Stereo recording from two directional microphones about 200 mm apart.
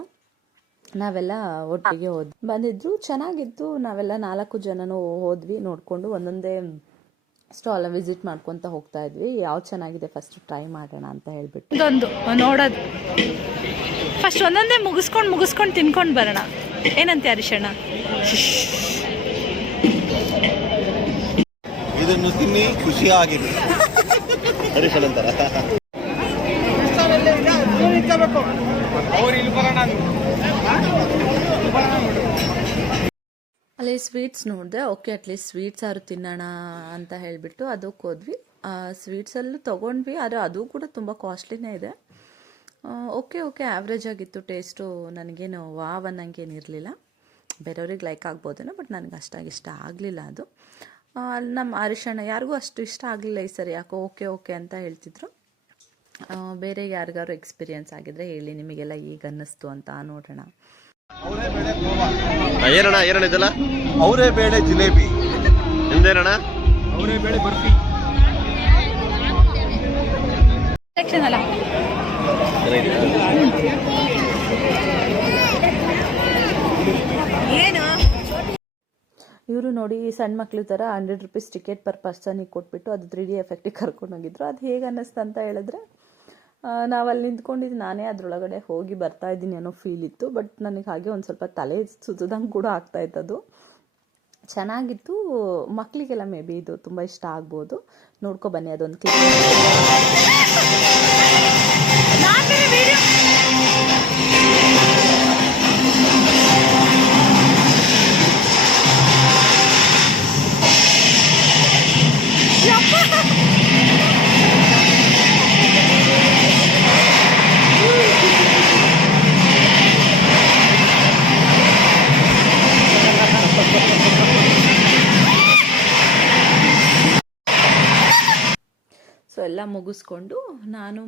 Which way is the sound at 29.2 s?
Centre (ahead or behind).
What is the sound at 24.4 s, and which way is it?
Speech, 25° right (ahead or behind).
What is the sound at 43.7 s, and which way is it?
Speech, 20° right (ahead or behind).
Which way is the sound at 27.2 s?
Centre (ahead or behind).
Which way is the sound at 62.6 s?
Centre (ahead or behind).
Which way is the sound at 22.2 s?
60° right (ahead or behind).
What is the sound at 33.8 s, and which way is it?
A woman's voice, 30° right (ahead or behind).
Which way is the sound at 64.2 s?
10° left (ahead or behind).